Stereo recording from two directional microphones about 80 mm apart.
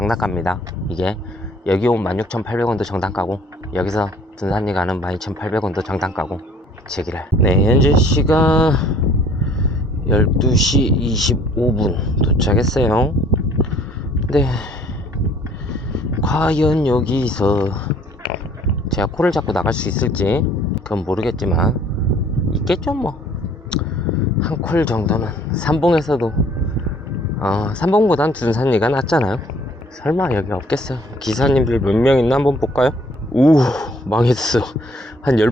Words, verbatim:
정단가입니다. 이게 여기 온 만 육천팔백 원도 정단가고 여기서 둔산리 가는 만 이천팔백 원도 정단가고 제기를. 네, 현재 시간 열두 시 이십오 분 도착했어요. 네, 과연 여기서 제가 코를 잡고 나갈 수 있을지 그건 모르겠지만 있겠죠. 뭐 한 콜 정도는 삼봉에서도 어, 삼봉보단 둔산리가 낫잖아요. 설마 여기 없겠어요? 기사님들 몇 명 있나 한번 볼까요? 우 망했어. 한 열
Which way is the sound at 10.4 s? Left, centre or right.
Centre.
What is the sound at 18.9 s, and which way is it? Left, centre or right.
Speech, centre.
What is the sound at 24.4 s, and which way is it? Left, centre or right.
Speech, centre.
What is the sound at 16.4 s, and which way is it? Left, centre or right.
Speech, centre.